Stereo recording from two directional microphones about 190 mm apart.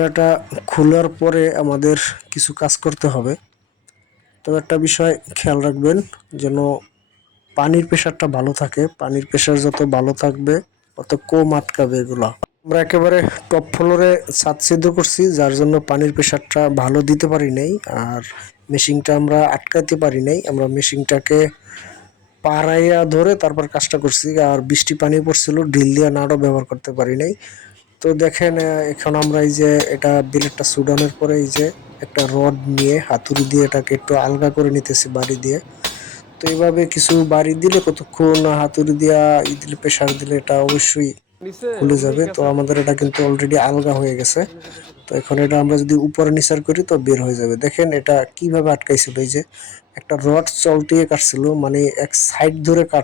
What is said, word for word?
এটা খোলার পরে আমাদের কিছু কাজ করতে হবে। তবে একটা বিষয় খেয়াল রাখবেন যেন পানির প্রেশারটা ভালো থাকে। পানির প্রেশার যত ভালো থাকবে তত কম আটকাবে এগুলা। আমরা একেবারে টপ ফ্লোরে ছাদ সিদ্ধ করছি, যার জন্য পানির প্রেশারটা ভালো দিতে পারি নাই, আর মেশিনটা আমরা আটকাতে পারি নাই। আমরা মেশিনটাকে পাড়াইয়া ধরে তারপর কাজটা করছি, আর বৃষ্টি পানি পড়ছিল, ঢিল দিয়ে নাড়ও ব্যবহার করতে পারি নাই। তো দেখেন এখন আমরা এই যে এটা বিলেটটা সুডানোর পরে এই যে একটা রড নিয়ে হাতুড়ি দিয়ে এটাকে একটু আলগা করে নিতেছি বাড়ি দিয়ে। তো এইভাবে কিছু বাড়ি দিলে কতক্ষণ হাতুড়ি দিয়া ই দিলে প্রেশার দিলে এটা অবশ্যই খুলে যাবে। তো আমাদের এটা কিন্তু অলরেডি আলগা হয়ে গেছে। তো এখন এটা আমরা যদি উপরে নিচার করি তো বের হয়ে যাবে। দেখেন এটা কিভাবে আটকাইছিল, এই যে একটা রড চলটিয়ে কাটছিল, মানে এক সাইড ধরে কাট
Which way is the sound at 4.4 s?
35° left (ahead or behind).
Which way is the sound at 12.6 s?
50° left (ahead or behind).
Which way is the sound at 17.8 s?
45° left (ahead or behind).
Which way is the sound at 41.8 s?
35° left (ahead or behind).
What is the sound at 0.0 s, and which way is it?
Speech, 45° left (ahead or behind).